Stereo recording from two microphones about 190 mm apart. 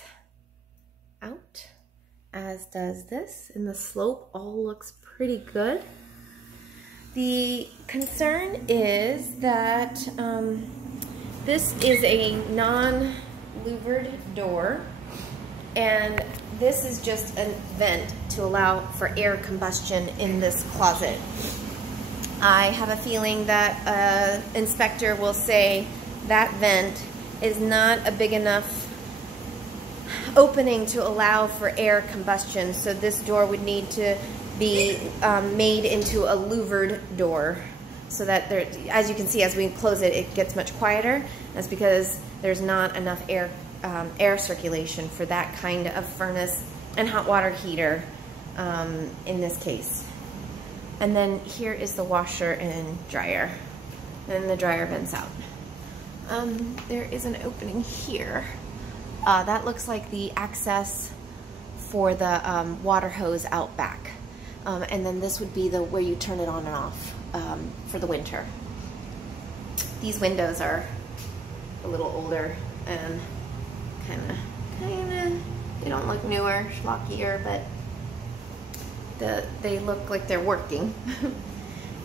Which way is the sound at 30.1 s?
5° right (ahead or behind).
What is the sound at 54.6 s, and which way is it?
A woman's voice, centre (ahead or behind).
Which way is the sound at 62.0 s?
10° right (ahead or behind).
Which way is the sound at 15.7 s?
20° right (ahead or behind).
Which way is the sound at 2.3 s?
15° right (ahead or behind).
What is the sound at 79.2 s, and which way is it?
A woman's voice, 10° right (ahead or behind).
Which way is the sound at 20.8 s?
15° right (ahead or behind).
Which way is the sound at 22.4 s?
15° right (ahead or behind).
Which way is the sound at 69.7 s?
Centre (ahead or behind).